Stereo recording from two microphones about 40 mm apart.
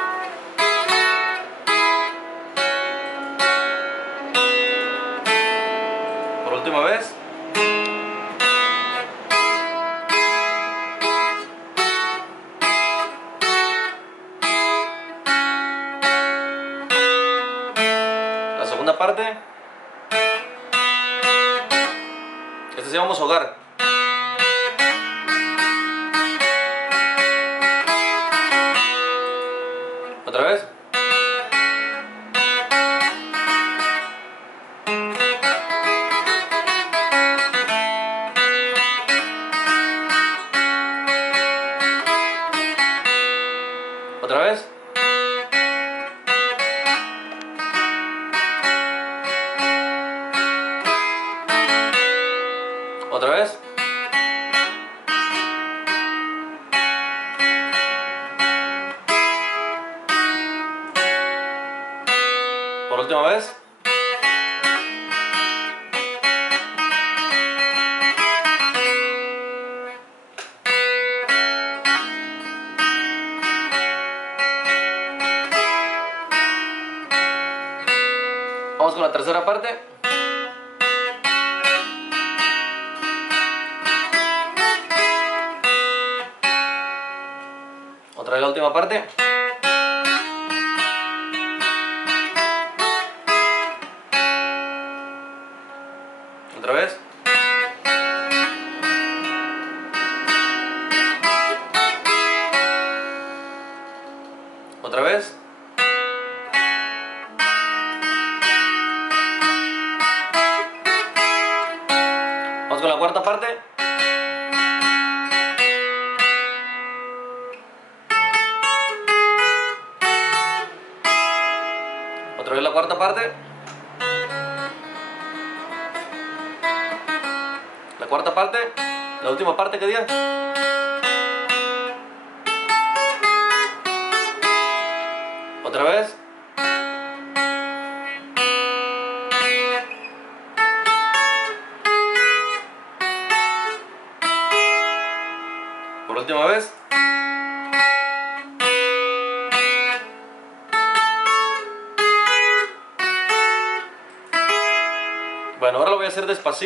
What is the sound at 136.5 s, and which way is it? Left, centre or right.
Music, left.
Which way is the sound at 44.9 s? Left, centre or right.
Left.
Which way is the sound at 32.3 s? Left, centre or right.
Left.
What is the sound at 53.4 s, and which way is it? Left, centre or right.
Music, left.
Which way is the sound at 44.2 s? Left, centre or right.
Centre.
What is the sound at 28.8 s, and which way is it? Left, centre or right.
Music, left.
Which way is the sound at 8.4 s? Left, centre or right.
Left.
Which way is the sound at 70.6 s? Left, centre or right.
Centre.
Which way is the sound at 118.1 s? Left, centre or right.
Centre.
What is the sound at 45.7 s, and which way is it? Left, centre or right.
Music, centre.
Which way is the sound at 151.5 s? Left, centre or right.
Left.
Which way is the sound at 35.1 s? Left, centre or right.
Left.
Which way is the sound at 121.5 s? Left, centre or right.
Centre.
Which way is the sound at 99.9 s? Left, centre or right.
Left.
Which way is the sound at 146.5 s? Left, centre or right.
Left.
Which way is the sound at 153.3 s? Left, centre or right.
Centre.